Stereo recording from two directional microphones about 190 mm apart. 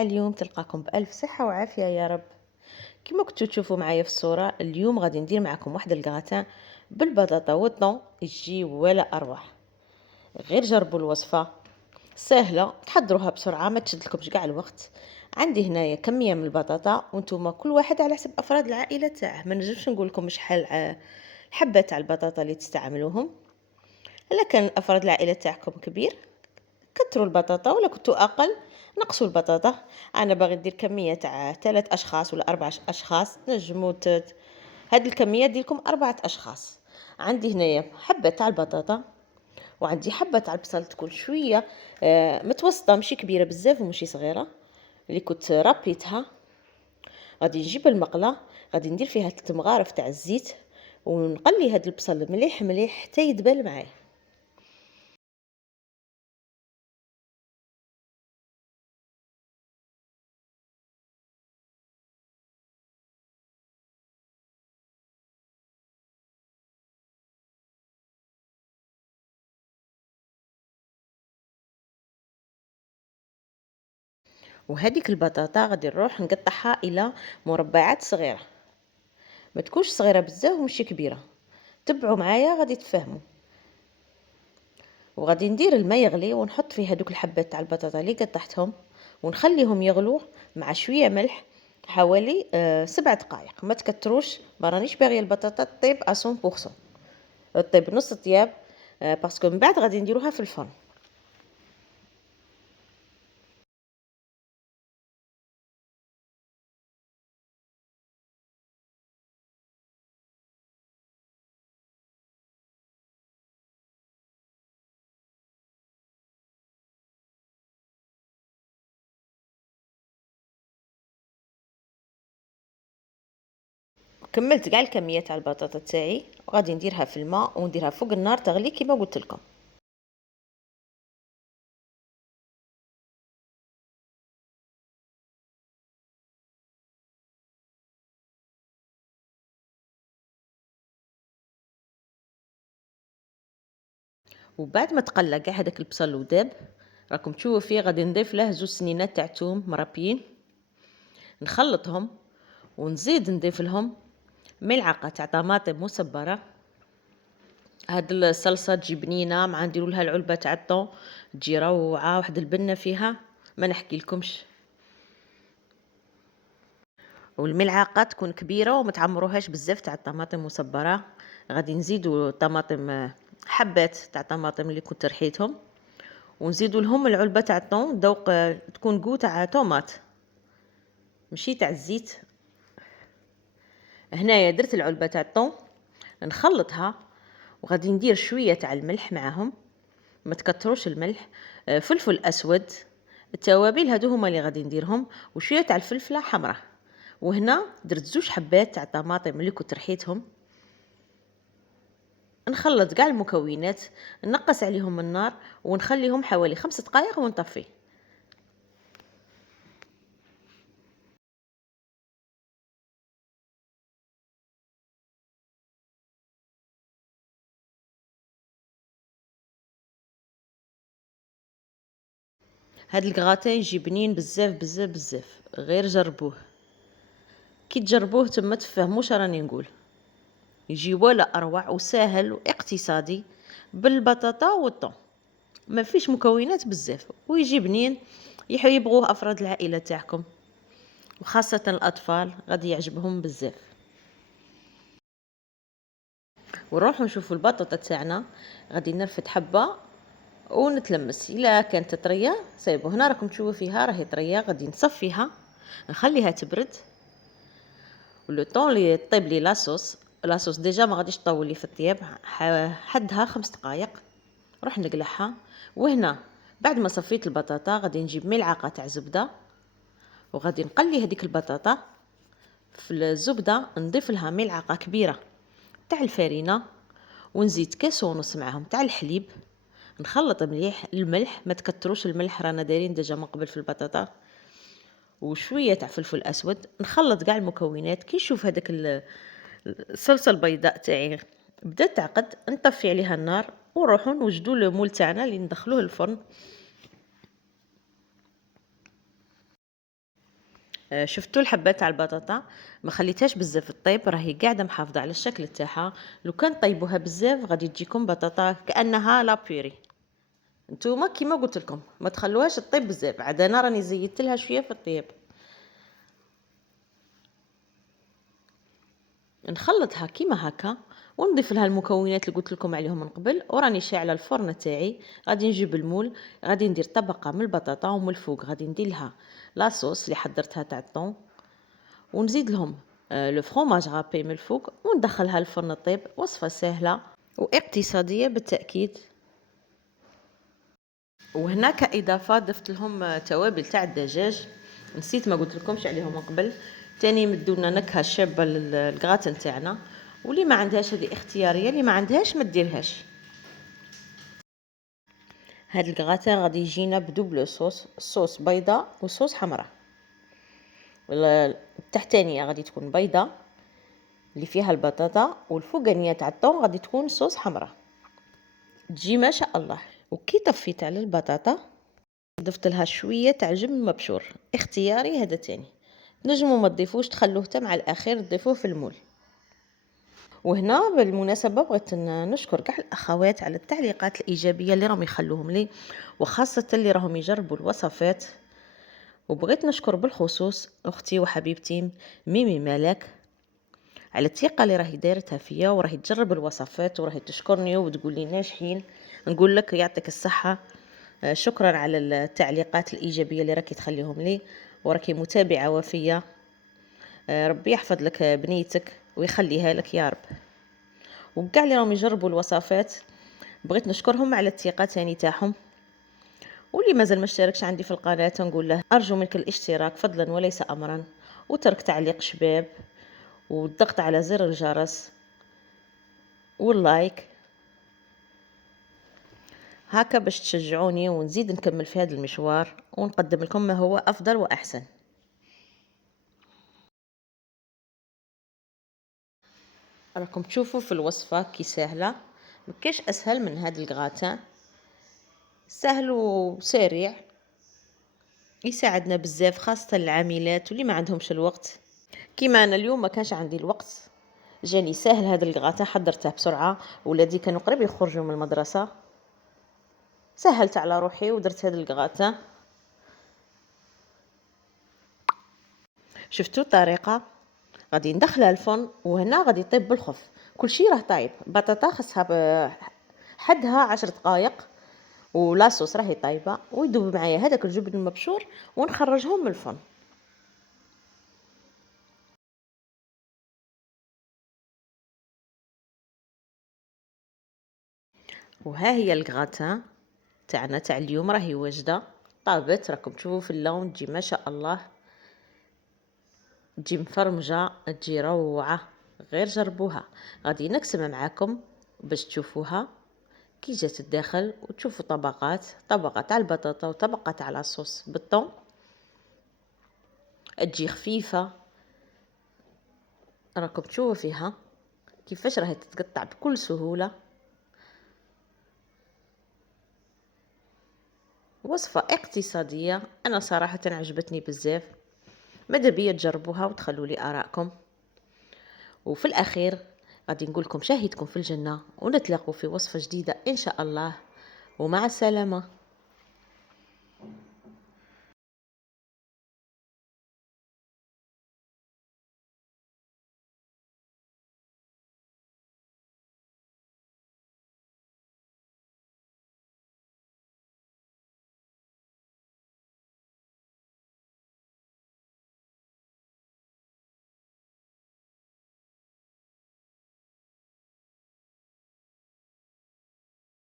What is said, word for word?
اليوم تلقاكم بألف صحة وعافية يا رب. كما كنتو تشوفوا معايا في الصورة، اليوم غادي ندير معكم واحد الكغاتان بالبطاطا والطون يجي ولا اروع. غير جربوا الوصفة سهلة، تحضروها بسرعة ما تشدلكمش كاع الوقت. عندي هنايا كمية من البطاطا، وانتوما كل واحد على حسب افراد العائلة تاعه. ما نجمش نقول لكم شحال الحبة تاع البطاطا اللي تستعملوهم. الا كان افراد العائلة تاعكم كبير كثروا البطاطا، ولا كنتوا اقل نقصوا البطاطا. انا باغي ندير كميه تاع ثلاث اشخاص ولا اربع اشخاص، نجموا هاد الكميه ديالكم اربعه اشخاص. عندي هنايا حبه تاع البطاطا، وعندي حبه تاع البصل تكون شويه آه متوسطه، ماشي كبيره بزاف وماشي صغيره، اللي كنت ربيتها. غادي نجيب المقله، غادي ندير فيها ثلاث مغارف تاع الزيت، ونقلي هاد البصل مليح مليح حتى يدبل معايا. وهذيك البطاطا غادي نروح نقطعها الى مربعات صغيره، ما تكونش صغيره بزاف وماشي كبيره. تبعوا معايا غادي تفهموا. وغادي ندير الماء يغلي، ونحط فيه هذوك الحبات تاع البطاطا اللي قطعتهم، ونخليهم يغلوا مع شويه ملح حوالي آه سبع دقائق. ما تكتروش، ما رانيش باغيه البطاطا طيب مية بالمية، طيب نص طياب آه باسكو من بعد غادي نديروها في الفرن. كملت كاع الكميه تاع البطاطا تاعي، وغادي نديرها في الماء ونديرها فوق النار تغلي كما قلت لكم. وبعد ما تقلى كاع هذاك البصل وداب، راكم تشوفوا فيه غادي نضيف له زوج سنينات تاع توم مربيين، نخلطهم ونزيد نضيف لهم ملعقه تاع طماطم مصبره. هاد الصلصه تجي بنينه، مع نديروا لها العلبه تاع الطون تجي روعه، واحد البنه فيها ما نحكي لكمش. والملعقه تكون كبيره وما تعمروهاش بزاف تاع الطماطم مصبره. غادي نزيدوا طماطم، حبات تاع طماطم اللي كنت رحيتهم، ونزيدوا لهم العلبه تاع الطون ذوق تكون كو تاع طوماط ماشي تاع الزيت. هنايا درت العلبه تاع الطون نخلطها، وغادي ندير شويه تاع الملح معاهم، ما تكتروش الملح. فلفل اسود، التوابل هادو هما اللي غادي نديرهم، وشويه تاع الفلفله حمراء. وهنا درت زوج حبات تاع طماطم اللي كنت رحيتهم. نخلط كاع المكونات، نقص عليهم النار ونخليهم حوالي خمس دقائق ونطفي. هاد الكغاتان يجي بنين بزاف بزاف بزاف، غير جربوه. كي تجربوه تما تفهموش راني نقول. يجي ولا اروع وسهل واقتصادي بالبطاطا والطون، ما فيش مكونات بزاف، ويجي بنين يبغوه افراد العائله تاعكم، وخاصه الاطفال غادي يعجبهم بزاف. ونروحوا نشوفوا البطاطا تاعنا. غادي نرفد حبه ونتلمس، الا كانت طريه صايبو. هنا راكم تشوفوا فيها راهي طريه، غادي نصفيها نخليها تبرد. ولو طون اللي طيب لي لاصوص، لاصوص ديجا ما غاديش تطول لي في الطياب، حدها خمس دقائق. نروح نقلعها. وهنا بعد ما صفيت البطاطا غادي نجيب ملعقه تاع زبده، وغادي نقلي هذيك البطاطا في الزبده، نضيف لها ملعقه كبيره تاع الفرينه، ونزيد كاس ونص معاهم تاع الحليب. نخلط مليح. الملح ما تكتروش الملح، رانا دايرين ديجا من قبل في البطاطا. وشويه تاع فلفل اسود. نخلط كاع المكونات. كي نشوف هذاك الصلصه البيضاء تاعي بدات تعقد، نطفي عليها النار ونروحوا نوجدوا المول تاعنا اللي ندخلوه الفرن. آه، شفتوا الحبات تاع البطاطا ما خليتهاش بزاف تطيب، راهي قاعده محافظه على الشكل تاعها. لو كان طيبوها بزاف غادي تجيكم بطاطا كانها لابيري. نتوما كيما قلت لكم ما تخلوهاش تطيب بزاف، عاد انا راني زيدت لها شويه في الطيب. نخلطها كيما هكا ونضيف لها المكونات اللي قلت لكم عليهم من قبل، وراني شاعله الفرن تاعي. غادي نجيب المول، غادي ندير طبقه من البطاطا، ومن الفوق غادي ندير لها لاصوص اللي حضرتها تاع الطون، ونزيد لهم آه لو فرomاج غابي من الفوق، وندخلها الفرن طيب. وصفه سهله واقتصاديه بالتاكيد. وهنا كاضافه ضفت لهم توابل تاع الدجاج، نسيت ما قلت لكمش عليهم من قبل. تاني يمدونا نكهه شابه للكراتن تاعنا، واللي ما عندهاش هذه اختياريه، اللي ما عندهاش ما ديرهاش. هاد الكراتن غادي يجينا بدوبل صوص، صوص بيضاء وصوص حمراء. التحتانيه غادي تكون بيضاء اللي فيها البطاطا، والفوقانيه تاع الطون غادي تكون صوص حمراء. تجي ما شاء الله. وكي طفيت على البطاطا ضفت لها شويه تاع جبن مبشور، اختياري هذا تاني. نجموا ما تضيفوش، تخلوه حتى مع الاخير تضيفوه في المول. وهنا بالمناسبه بغيت نشكر كاع الاخوات على التعليقات الايجابيه اللي راهم يخلوهم لي، وخاصه اللي راهم يجربوا الوصفات. وبغيت نشكر بالخصوص اختي وحبيبتي ميمي مالك على الثقه اللي راهي دايرتها فيا، وراهي تجرب الوصفات وراهي تشكرني وتقول لي ناجحين. نقول لك يعطيك الصحه، شكرا على التعليقات الايجابيه اللي راكي تخليهم لي، وراكي متابعه وفيه. ربي يحفظ لك بنيتك ويخليها لك يا رب. وكاع اللي راهم يجربوا الوصفات بغيت نشكرهم على الثقه تاني تاعهم. واللي مازال ما اشتركش عندي في القناه نقول له ارجو منك الاشتراك فضلا وليس امرا، وترك تعليق شباب، والضغط على زر الجرس واللايك هكا باش تشجعوني ونزيد نكمل في هذا المشوار ونقدم لكم ما هو افضل واحسن. راكم تشوفوا في الوصفه كي سهله، ما كاينش اسهل من هذا الكراتان، سهل وسريع، يساعدنا بزاف خاصه العاملات واللي ما عندهمش الوقت. كيما انا اليوم ما كانش عندي الوقت، جاني سهل هذا الكراتان، حضرته بسرعه، ولادي كانوا قريب يخرجوا من المدرسه، سهلت على روحي ودرت هذا الكراتان. شفتوا الطريقه؟ غادي ندخلها الفرن، وهنا غادي يطيب بالخف. كل شيء راه طايب، بطاطا خصها حدها عشر دقائق، ولاصوص راهي طايبه، ويدوب معايا هذاك الجبن المبشور ونخرجهم من الفرن. وها هي الكراتان تاعنا تاع اليوم راهي واجده طابت. راكم تشوفوا في اللون تجي ما شاء الله، تجي مفرمجه، تجي روعه، غير جربوها. غادي نقسمها معاكم باش تشوفوها كي جات الداخل، وتشوفوا طبقات، طبقه تاع البطاطا وطبقه تاع لاصوص بالطون. تجي خفيفه، راكم تشوفوا فيها كيفاش راهي تتقطع بكل سهوله. وصفه اقتصاديه، انا صراحه عجبتني بزاف. ماذا بيا تجربوها وتخلوا لي آراءكم. وفي الأخير غادي نقول لكم شاهدكم في الجنة، ونتلاقوا في وصفة جديدة إن شاء الله، ومع السلامة.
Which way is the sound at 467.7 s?
45° left (ahead or behind).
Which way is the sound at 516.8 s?
15° left (ahead or behind).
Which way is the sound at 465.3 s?
50° left (ahead or behind).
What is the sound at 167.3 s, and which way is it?
Speech, 40° left (ahead or behind).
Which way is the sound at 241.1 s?
50° left (ahead or behind).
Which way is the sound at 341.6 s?
50° left (ahead or behind).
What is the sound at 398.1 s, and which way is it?
Speech, 55° left (ahead or behind).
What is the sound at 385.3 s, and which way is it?
Speech, 40° left (ahead or behind).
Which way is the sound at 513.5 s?
20° left (ahead or behind).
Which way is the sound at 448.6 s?
40° left (ahead or behind).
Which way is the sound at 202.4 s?
25° left (ahead or behind).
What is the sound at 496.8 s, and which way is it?
A woman's voice, 20° left (ahead or behind).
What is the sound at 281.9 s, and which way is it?
Speech, 30° left (ahead or behind).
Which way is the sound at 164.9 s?
10° left (ahead or behind).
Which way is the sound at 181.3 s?
30° left (ahead or behind).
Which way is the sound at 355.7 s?
35° left (ahead or behind).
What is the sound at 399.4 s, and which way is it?
A woman's voice, 40° left (ahead or behind).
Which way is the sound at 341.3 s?
35° left (ahead or behind).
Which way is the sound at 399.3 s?
40° left (ahead or behind).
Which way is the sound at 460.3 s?
20° left (ahead or behind).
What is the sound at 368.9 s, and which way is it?
Speech, 30° left (ahead or behind).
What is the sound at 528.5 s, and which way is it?
A woman's voice, 25° left (ahead or behind).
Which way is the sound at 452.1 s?
45° left (ahead or behind).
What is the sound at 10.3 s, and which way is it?
A woman's voice, 25° left (ahead or behind).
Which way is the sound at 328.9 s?
30° left (ahead or behind).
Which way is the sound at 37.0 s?
20° left (ahead or behind).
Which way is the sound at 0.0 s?
25° left (ahead or behind).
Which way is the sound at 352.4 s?
40° left (ahead or behind).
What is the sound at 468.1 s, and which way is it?
A woman's voice, 35° left (ahead or behind).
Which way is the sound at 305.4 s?
30° left (ahead or behind).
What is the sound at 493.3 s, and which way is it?
Speech, 20° left (ahead or behind).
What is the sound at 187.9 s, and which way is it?
Speech, 25° left (ahead or behind).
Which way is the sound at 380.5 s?
20° left (ahead or behind).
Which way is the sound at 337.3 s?
45° left (ahead or behind).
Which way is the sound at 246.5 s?
40° left (ahead or behind).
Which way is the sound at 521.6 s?
20° left (ahead or behind).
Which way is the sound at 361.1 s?
25° left (ahead or behind).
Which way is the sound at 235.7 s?
35° left (ahead or behind).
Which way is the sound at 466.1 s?
35° left (ahead or behind).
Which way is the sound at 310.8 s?
20° left (ahead or behind).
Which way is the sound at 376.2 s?
25° left (ahead or behind).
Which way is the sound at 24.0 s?
35° left (ahead or behind).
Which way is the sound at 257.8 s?
30° left (ahead or behind).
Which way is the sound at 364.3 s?
20° left (ahead or behind).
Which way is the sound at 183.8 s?
30° left (ahead or behind).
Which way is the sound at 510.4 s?
25° left (ahead or behind).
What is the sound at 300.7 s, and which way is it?
Speech, 40° left (ahead or behind).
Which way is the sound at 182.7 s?
35° left (ahead or behind).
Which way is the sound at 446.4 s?
20° left (ahead or behind).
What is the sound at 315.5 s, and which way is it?
Sniff, 25° left (ahead or behind).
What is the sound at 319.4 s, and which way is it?
A woman's voice, 25° left (ahead or behind).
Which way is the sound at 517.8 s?
20° left (ahead or behind).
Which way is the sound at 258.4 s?
25° left (ahead or behind).